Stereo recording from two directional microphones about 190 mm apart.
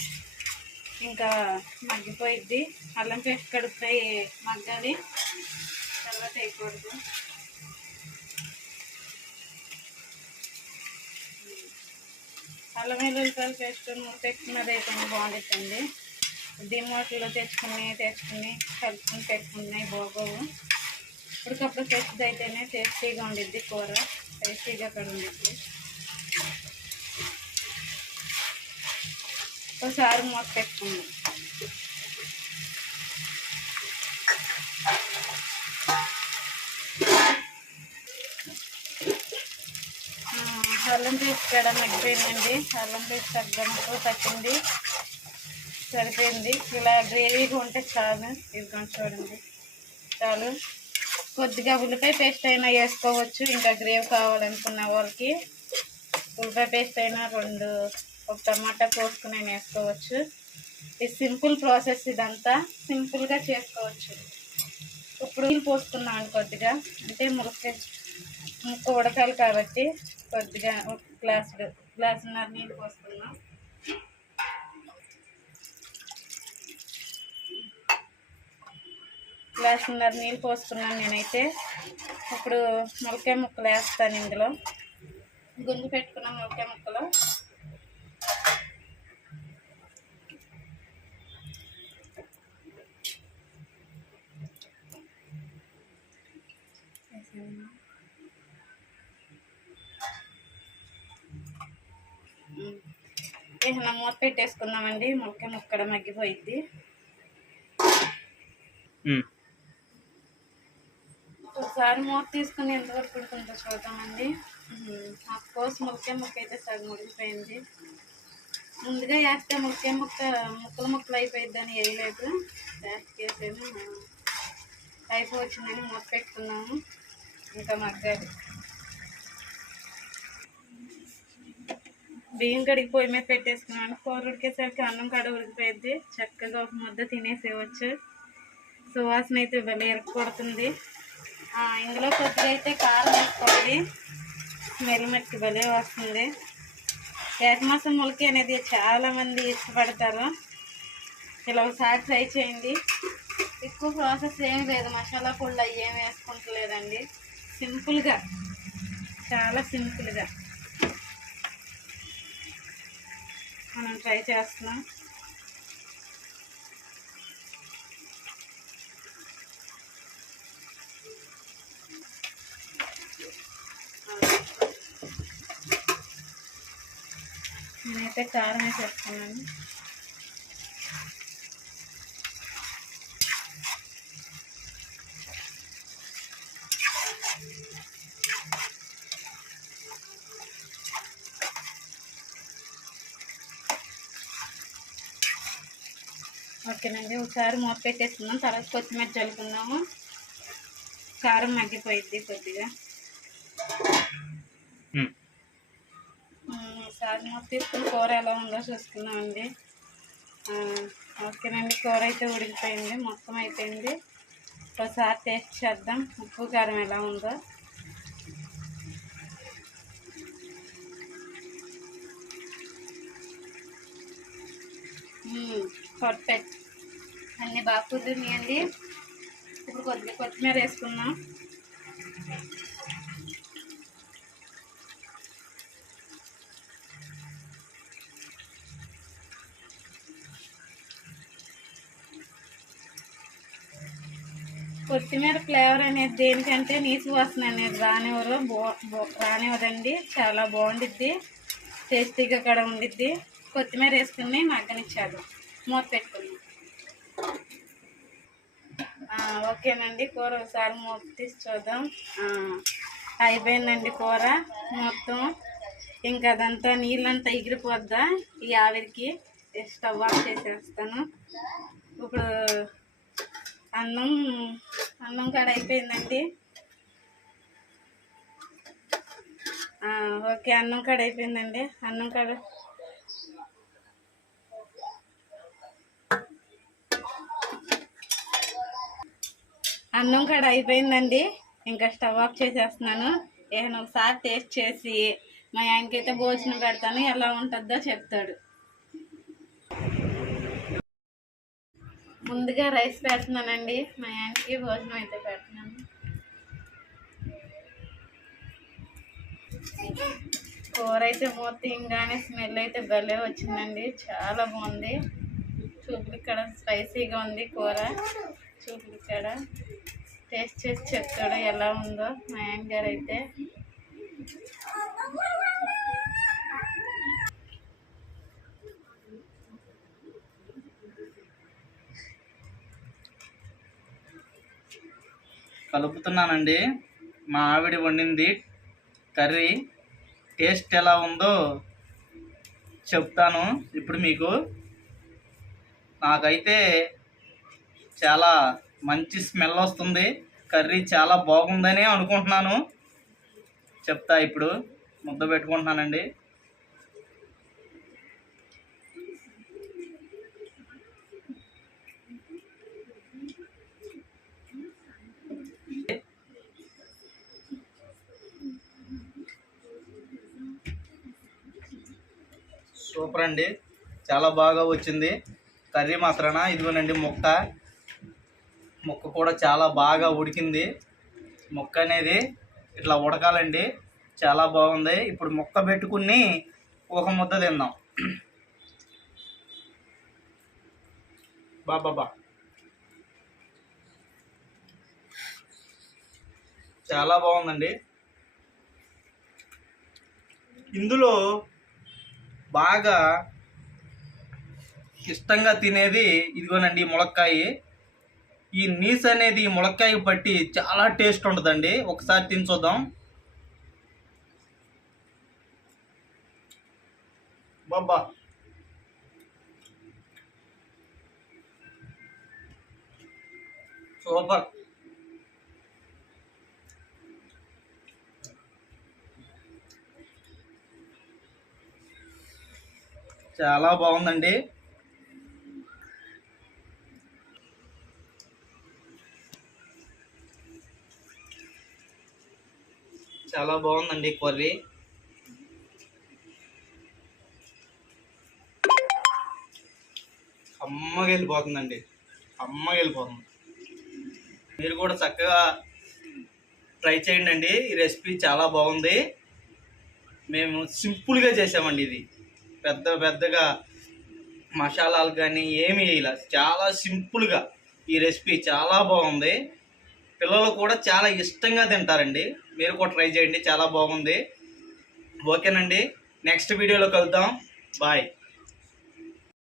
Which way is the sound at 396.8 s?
Centre (ahead or behind).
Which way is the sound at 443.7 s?
5° right (ahead or behind).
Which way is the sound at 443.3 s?
5° right (ahead or behind).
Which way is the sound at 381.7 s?
10° right (ahead or behind).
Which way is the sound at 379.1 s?
Centre (ahead or behind).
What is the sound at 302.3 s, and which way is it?
A woman's voice, centre (ahead or behind).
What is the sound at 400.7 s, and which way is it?
A man's voice, centre (ahead or behind).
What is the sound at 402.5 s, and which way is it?
A man's voice, centre (ahead or behind).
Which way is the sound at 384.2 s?
10° right (ahead or behind).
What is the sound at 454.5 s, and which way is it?
A man's voice, 5° right (ahead or behind).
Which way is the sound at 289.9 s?
40° left (ahead or behind).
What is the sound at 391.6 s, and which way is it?
A man's voice, centre (ahead or behind).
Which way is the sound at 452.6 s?
Centre (ahead or behind).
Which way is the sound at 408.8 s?
10° right (ahead or behind).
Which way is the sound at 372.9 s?
Centre (ahead or behind).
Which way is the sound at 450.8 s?
5° right (ahead or behind).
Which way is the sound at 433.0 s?
5° right (ahead or behind).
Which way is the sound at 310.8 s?
5° right (ahead or behind).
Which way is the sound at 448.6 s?
55° left (ahead or behind).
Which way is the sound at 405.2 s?
5° right (ahead or behind).